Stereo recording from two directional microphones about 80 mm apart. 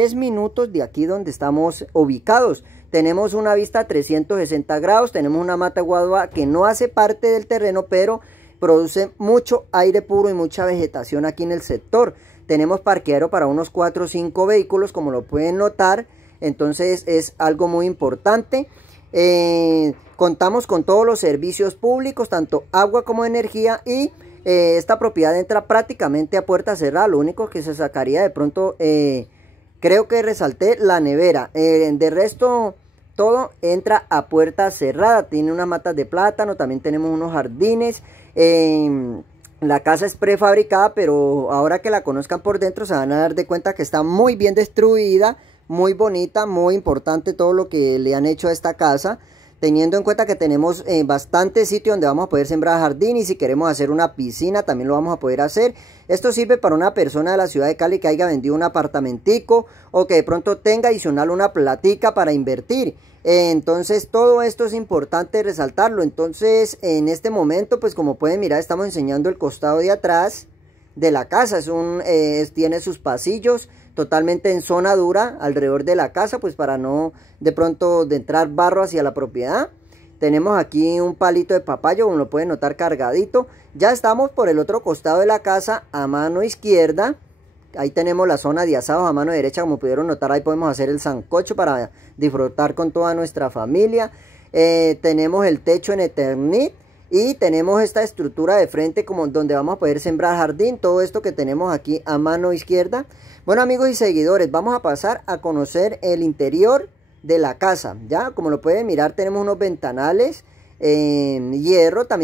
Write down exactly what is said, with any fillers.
diez minutos de aquí donde estamos ubicados. Tenemos una vista a trescientos sesenta grados, tenemos una mata guadua que no hace parte del terreno, pero produce mucho aire puro y mucha vegetación aquí en el sector. Tenemos parqueadero para unos cuatro o cinco vehículos, como lo pueden notar, entonces es algo muy importante. Eh, contamos con todos los servicios públicos, tanto agua como energía, y eh, esta propiedad entra prácticamente a puerta cerrada. Lo único que se sacaría de pronto, eh, creo que resalté la nevera, eh, de resto todo entra a puerta cerrada. Tiene unas matas de plátano, también tenemos unos jardines. Eh, la casa es prefabricada, pero ahora que la conozcan por dentro se van a dar de cuenta que está muy bien destruida, muy bonita, muy importante todo lo que le han hecho a esta casa, teniendo en cuenta que tenemos eh, bastante sitio donde vamos a poder sembrar jardín, y si queremos hacer una piscina también lo vamos a poder hacer. Esto sirve para una persona de la ciudad de Cali que haya vendido un apartamentico o que de pronto tenga adicional una platica para invertir. Eh, entonces todo esto es importante resaltarlo. Entonces en este momento, pues como pueden mirar, estamos enseñando el costado de atrás de la casa. Es un, eh, tiene sus pasillos totalmente en zona dura alrededor de la casa, pues para no de pronto de entrar barro hacia la propiedad. Tenemos aquí un palito de papayo, como lo pueden notar, cargadito. Ya estamos por el otro costado de la casa, a mano izquierda. Ahí tenemos la zona de asados. A mano derecha, como pudieron notar, ahí podemos hacer el sancocho para disfrutar con toda nuestra familia. Eh, tenemos el techo en Eternit. Y tenemos esta estructura de frente como donde vamos a poder sembrar jardín. Todo esto que tenemos aquí a mano izquierda. Bueno, amigos y seguidores, vamos a pasar a conocer el interior de la casa. Ya, como lo pueden mirar, tenemos unos ventanales en hierro. También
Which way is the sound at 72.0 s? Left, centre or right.
Right.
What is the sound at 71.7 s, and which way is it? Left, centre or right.
Speech, centre.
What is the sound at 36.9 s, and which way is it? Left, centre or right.
A man's voice, centre.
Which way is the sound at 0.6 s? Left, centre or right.
Right.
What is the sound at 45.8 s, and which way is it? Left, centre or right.
Speech, right.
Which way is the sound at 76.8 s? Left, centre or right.
Right.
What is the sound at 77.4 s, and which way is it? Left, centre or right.
Speech, right.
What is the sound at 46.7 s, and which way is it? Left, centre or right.
Speech, right.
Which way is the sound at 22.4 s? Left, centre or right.
Right.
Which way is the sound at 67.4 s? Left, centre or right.
Right.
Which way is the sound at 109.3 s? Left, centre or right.
Right.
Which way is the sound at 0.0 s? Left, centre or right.
Right.